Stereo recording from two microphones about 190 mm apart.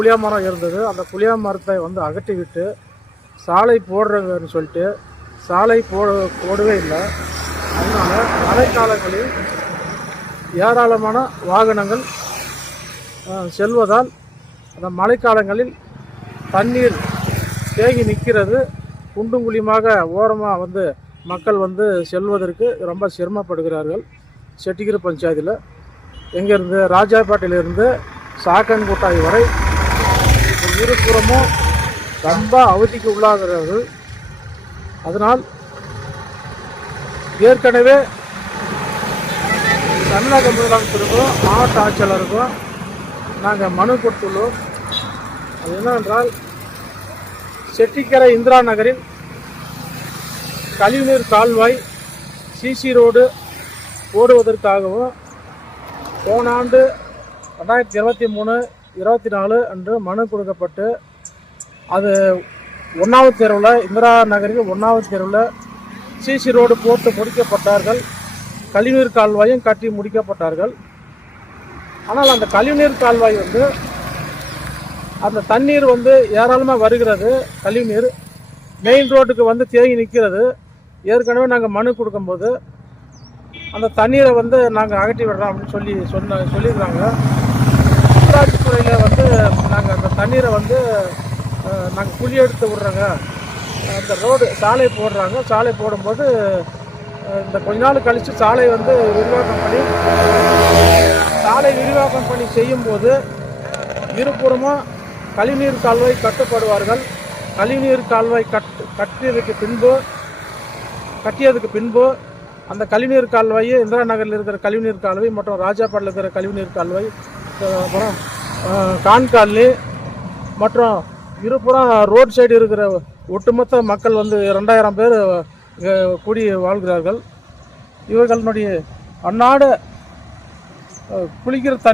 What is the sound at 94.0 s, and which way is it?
Speech, 75° right (ahead or behind).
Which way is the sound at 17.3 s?
70° right (ahead or behind).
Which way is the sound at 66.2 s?
Centre (ahead or behind).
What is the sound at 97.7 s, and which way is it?
Speech, centre (ahead or behind).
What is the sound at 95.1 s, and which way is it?
Speech, centre (ahead or behind).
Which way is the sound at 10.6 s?
5° right (ahead or behind).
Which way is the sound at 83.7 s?
Centre (ahead or behind).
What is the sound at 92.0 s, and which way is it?
Speech, centre (ahead or behind).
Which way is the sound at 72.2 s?
5° left (ahead or behind).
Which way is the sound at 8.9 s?
60° right (ahead or behind).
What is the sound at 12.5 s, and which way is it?
Vehicle, 70° right (ahead or behind).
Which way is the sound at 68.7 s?
5° left (ahead or behind).